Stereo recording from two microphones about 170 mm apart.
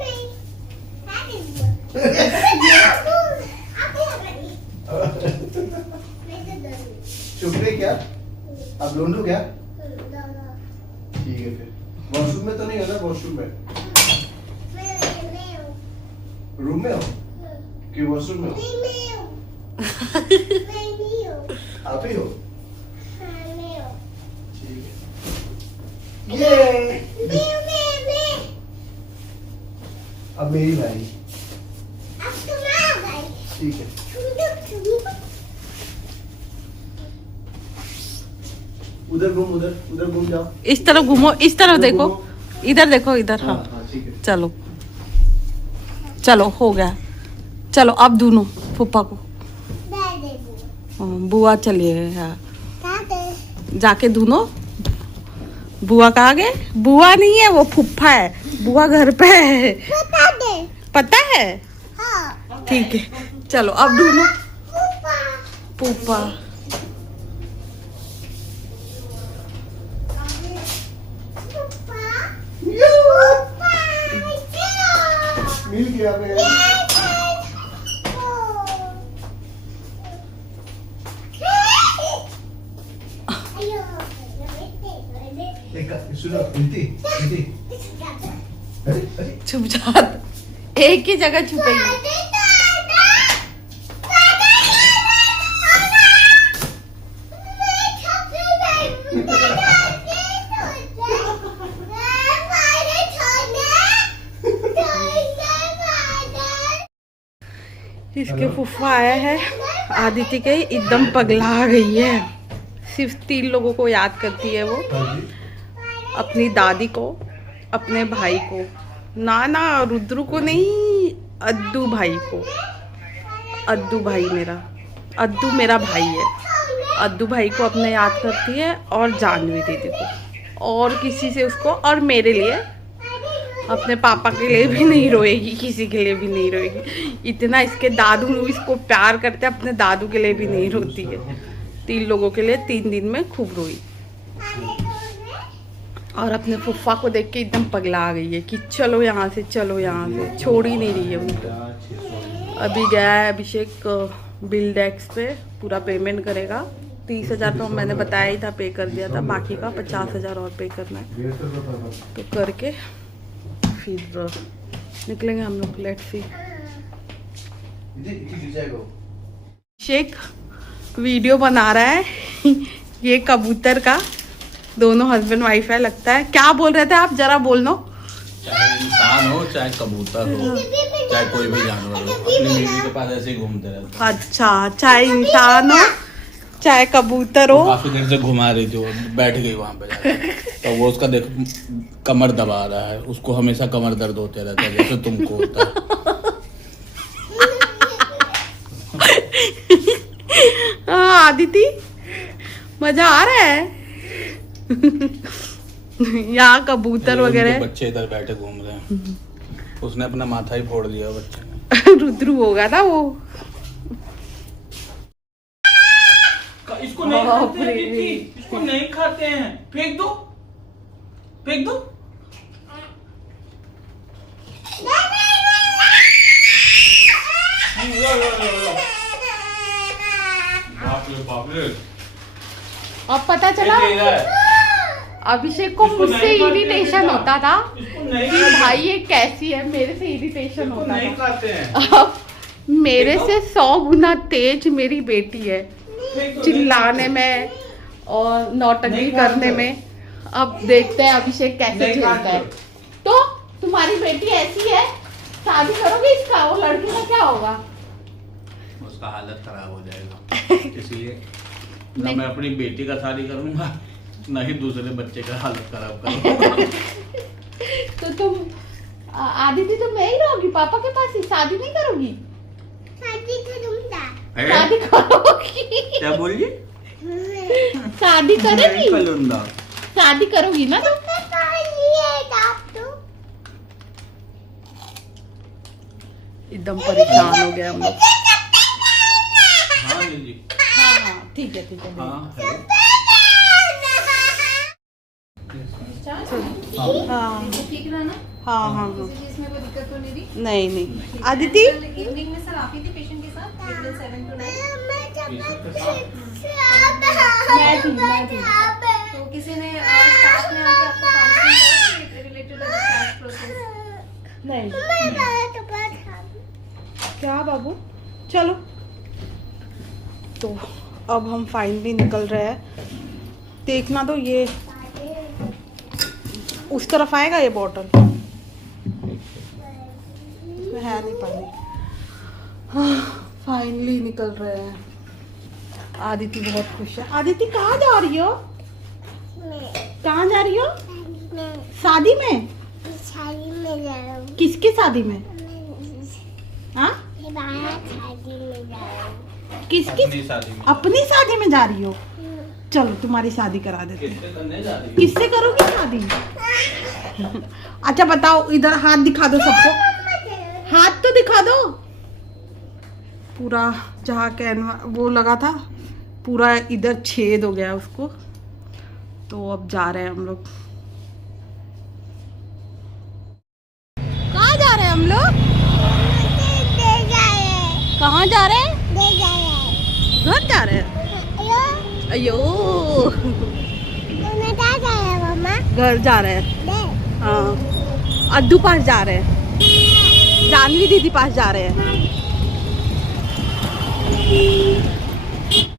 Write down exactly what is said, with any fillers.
शुक्रिया क्या? आप ढूंढो क्या? ठीक है फिर वॉशरूम में तो नहीं होना, वॉशरूम में रूम में हो कि वॉशरूम में हो? आप ही हो? ठीक है ये अब मेरी बारी। ठीक है उधर घूम, उधर उधर घूम जाओ, इस तरफ घूमो, इस तरफ देखो, इधर देखो, इधर। हाँ, हाँ ठीक है चलो चलो हो गया। चलो अब दोनों फूफा को बुआ चलिए। हाँ जाके दोनों बुआ कहाँ गए? बुआ नहीं है वो फूफा है, बुआ घर पे है। पता है? हाँ। ठीक है चलो अब दोनों फूफा। मिल गया छुप जा, एक ही जगह छुपेगी। इसके फूफा आया है, आदित्य के एकदम पगला गई है। सिर्फ तीन लोगों को याद करती है वो, अपनी दादी को, अपने भाई को, नाना रुद्र को नहीं, अद्दू भाई को। अद्दू भाई मेरा, अद्दू मेरा भाई है। अद्दू भाई को अपने याद करती है और जानवी दीदी को, और किसी से उसको, और मेरे लिए, अपने पापा के लिए भी नहीं रोएगी, किसी के लिए भी नहीं रोएगी। इतना इसके दादू इसको प्यार करते, अपने दादू के लिए भी नहीं रोती है। तीन लोगों के लिए तीन दिन में खूब रोई, और अपने फुफ्फा को देख के एकदम पगला गई है कि चलो यहाँ से, चलो यहाँ से, छोड़ ही नहीं रही है उनको। अभी गया है अभिषेक बिल डेस्क पे, पूरा पेमेंट करेगा। तीस हजार तो मैंने बताया ही था, पे कर दिया था, बाकी का पचास हजार और पे करना है, तो करके फिर निकलेंगे हम लोग। Let's see. शेख वीडियो बना रहा है ये कबूतर का, दोनों हस्बैंड वाइफ है लगता है। क्या बोल रहे थे आप, जरा बोलना। चाहे इंसान हो, चाहे कबूतर हो, चाहे कोई भी जानवर हो, अपनी बीवी के पास ऐसे ही घूमते रहते हैं। अच्छा, चाहे इंसान हो, चाहे कबूतर हो। काफी देर से घुमा रही थी, वो बैठ गई वहाँ पे तो वो उसका देख कमर दबा रहा है, उसको हमेशा कमर दर्द होते रहता है जैसे तुमको होता है। हाँ आदिति मजा आ रहा है। यहाँ कबूतर वगैरह बच्चे इधर बैठे घूम रहे हैं। उसने अपना माथा ही फोड़ दिया बच्चे। रुद्रू होगा ना वो। इसको नहीं खाते हैं, इसको नहीं खाते हैं, फेंक दो, फेंक दो। बाप रे बाप रे। अब पता चला अभिषेक को मुझसे इरिटेशन होता था कि भाई ये कैसी है, मेरे से इरिटेशन होता नहीं था। खाते हैं। अब मेरे से सौ गुना तेज मेरी बेटी है चिल्लाने में और नौटंकी करने में। अब देखते हैं अभिषेक कैसे खेलता है। तो तुम्हारी बेटी ऐसी है, शादी करोगे इसका, वो लड़की का क्या होगा? उसका हालत खराब हो जाएगा। इसलिए ना मैं अपनी बेटी का शादी करूंगा, ना ही दूसरे बच्चे का हालत खराब करूंगा। तो तुम आदित्य तुम यही रहोगी पापा के पास ही, शादी नहीं करोगी? शादी करूंगा। शादी करोगी? क्या बोलिए? शादी करोगी? शादी करोगी ना तुम? एकदम परेशान हो गया हम लोग। हाँ जी, हाँ हाँ ठीक है ठीक है। हाँ ठीक रहा ना? हाँ हाँ हाँ इसमें कोई दिक्कत तो नहीं थी? नहीं नहीं। आदिति इवनिंग में सर आप ही थे पेशेंट के साथ अप्रैल सेवन टू नाइन? मैं थी मैं थी। तो किसी ने स्टाफ ने आके आपको काउंसलिंग करा रिलेटेड टू डिस्चार्ज प्रोसेस? नहीं। क्या बाबू? चलो तो अब हम फाइनली निकल रहे हैं। देखना तो ये उस तरफ आएगा ये बॉटल, है नहीं पानी। फाइनली निकल रहे हैं। आदिति बहुत खुश है। आदिति कहाँ जा रही हो? कहाँ जा रही हो? शादी में? शादी में जा रहा हूँ। किसके शादी में? हाँ शादी में जा रहा हूँ। किसकी? अपनी शादी में जा रही हो? चलो तुम्हारी शादी करा देते हैं। किससे करोगी शादी? अच्छा बताओ, इधर हाथ दिखा दो सबको, हाथ तो दिखा दो। पूरा जहाँ कैनवा वो लगा था पूरा इधर छेद हो गया उसको। तो अब जा रहे हैं हम लोग। कहाँ जा रहे हैं हम लोग? कहाँ जा रहे हैं? घर जा रहे हैं। अयो घर जा रहे हैं। हाँ अद्दू पास जा रहे हैं, जानवी दीदी पास जा रहे हैं।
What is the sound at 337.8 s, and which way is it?
Speech, 40° right (ahead or behind).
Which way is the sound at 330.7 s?
5° right (ahead or behind).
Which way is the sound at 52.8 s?
15° left (ahead or behind).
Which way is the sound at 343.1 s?
25° left (ahead or behind).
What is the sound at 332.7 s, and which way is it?
Speech, 15° right (ahead or behind).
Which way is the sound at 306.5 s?
25° left (ahead or behind).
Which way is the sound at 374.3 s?
25° right (ahead or behind).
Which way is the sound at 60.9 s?
5° left (ahead or behind).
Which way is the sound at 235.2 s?
10° right (ahead or behind).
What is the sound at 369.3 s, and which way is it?
A woman's voice, 5° left (ahead or behind).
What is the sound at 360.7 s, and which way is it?
A woman's voice, 50° right (ahead or behind).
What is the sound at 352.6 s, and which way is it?
A woman's voice, 45° right (ahead or behind).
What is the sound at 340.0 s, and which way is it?
Speech, 45° right (ahead or behind).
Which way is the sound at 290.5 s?
25° left (ahead or behind).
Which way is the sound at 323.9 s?
10° left (ahead or behind).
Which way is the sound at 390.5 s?
5° right (ahead or behind).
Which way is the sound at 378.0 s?
5° right (ahead or behind).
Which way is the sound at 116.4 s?
5° left (ahead or behind).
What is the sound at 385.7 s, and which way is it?
Speech, 10° right (ahead or behind).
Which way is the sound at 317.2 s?
45° right (ahead or behind).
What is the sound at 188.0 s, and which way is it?
A man's voice, 45° right (ahead or behind).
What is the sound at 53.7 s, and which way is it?
A woman's voice, 5° right (ahead or behind).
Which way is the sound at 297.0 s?
15° left (ahead or behind).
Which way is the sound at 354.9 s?
40° right (ahead or behind).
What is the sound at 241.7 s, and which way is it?
A woman's voice, 30° right (ahead or behind).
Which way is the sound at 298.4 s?
Centre (ahead or behind).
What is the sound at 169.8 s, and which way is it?
A woman's voice, 5° left (ahead or behind).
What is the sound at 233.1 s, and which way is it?
A woman's voice, 25° right (ahead or behind).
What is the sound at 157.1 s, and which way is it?
A woman's voice, 15° left (ahead or behind).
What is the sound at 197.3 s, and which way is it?
Chuckle, centre (ahead or behind).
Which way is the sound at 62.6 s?
5° left (ahead or behind).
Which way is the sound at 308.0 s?
25° left (ahead or behind).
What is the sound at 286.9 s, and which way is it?
A child's voice, 10° left (ahead or behind).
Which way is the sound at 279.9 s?
35° right (ahead or behind).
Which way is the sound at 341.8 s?
35° right (ahead or behind).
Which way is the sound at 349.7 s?
40° right (ahead or behind).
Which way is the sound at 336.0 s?
5° right (ahead or behind).